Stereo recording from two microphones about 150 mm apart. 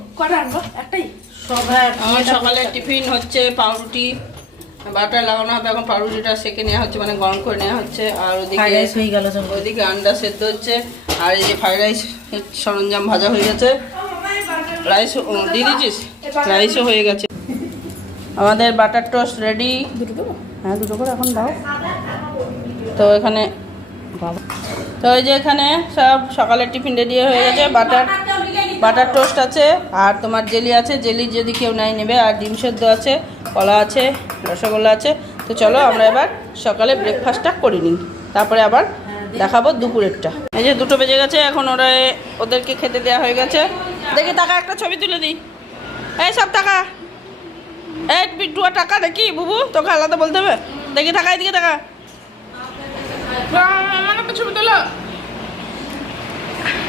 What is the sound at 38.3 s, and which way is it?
A woman's voice, centre (ahead or behind).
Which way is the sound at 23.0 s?
5° left (ahead or behind).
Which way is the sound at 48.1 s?
Centre (ahead or behind).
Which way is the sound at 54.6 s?
30° right (ahead or behind).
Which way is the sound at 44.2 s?
35° right (ahead or behind).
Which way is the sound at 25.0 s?
Centre (ahead or behind).